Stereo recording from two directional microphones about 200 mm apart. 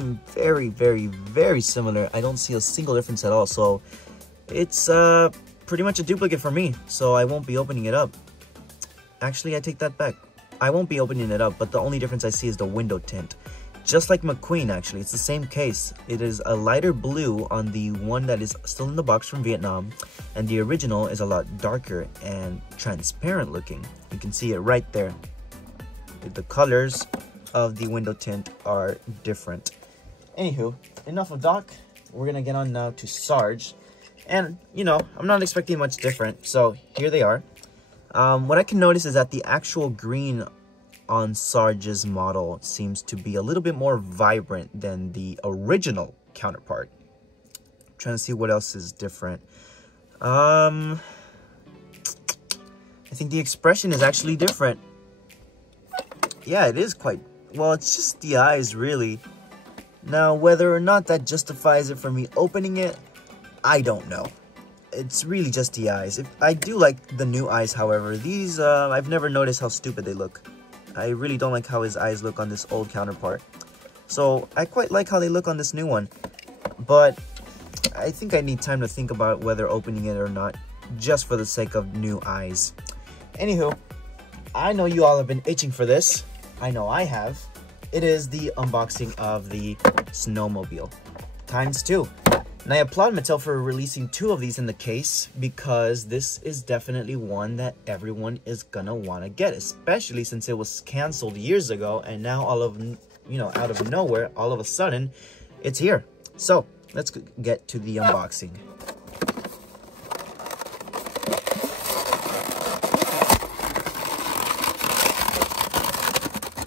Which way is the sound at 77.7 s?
15° left (ahead or behind).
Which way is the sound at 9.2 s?
10° left (ahead or behind).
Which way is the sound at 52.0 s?
10° left (ahead or behind).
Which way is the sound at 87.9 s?
10° left (ahead or behind).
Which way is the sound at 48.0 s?
10° left (ahead or behind).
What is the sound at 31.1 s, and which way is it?
Speech, 25° left (ahead or behind).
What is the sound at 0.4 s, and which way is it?
Speech, 15° left (ahead or behind).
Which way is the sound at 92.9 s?
10° left (ahead or behind).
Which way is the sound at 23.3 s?
10° left (ahead or behind).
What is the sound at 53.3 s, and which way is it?
Speech, 10° left (ahead or behind).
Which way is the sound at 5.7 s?
5° left (ahead or behind).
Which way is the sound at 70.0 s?
10° left (ahead or behind).